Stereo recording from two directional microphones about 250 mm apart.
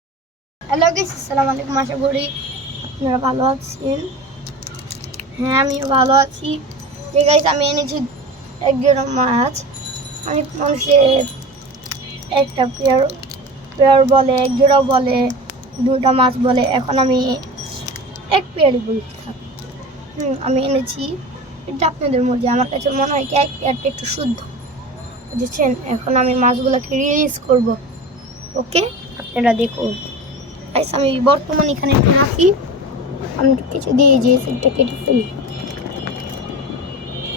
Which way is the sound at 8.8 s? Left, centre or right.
Right.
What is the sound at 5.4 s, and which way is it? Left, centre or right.
Speech, centre.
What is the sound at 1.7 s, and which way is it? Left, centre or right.
Speech, centre.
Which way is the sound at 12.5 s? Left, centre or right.
Centre.